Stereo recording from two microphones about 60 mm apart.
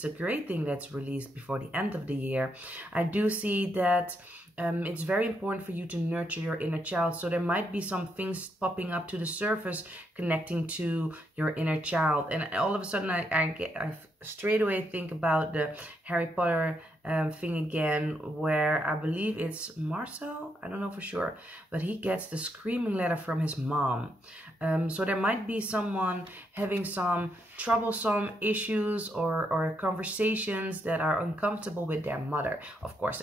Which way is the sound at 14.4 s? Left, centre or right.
Right.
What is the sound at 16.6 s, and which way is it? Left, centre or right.
Speech, right.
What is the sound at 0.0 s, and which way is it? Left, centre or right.
Speech, right.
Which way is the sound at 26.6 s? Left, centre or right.
Right.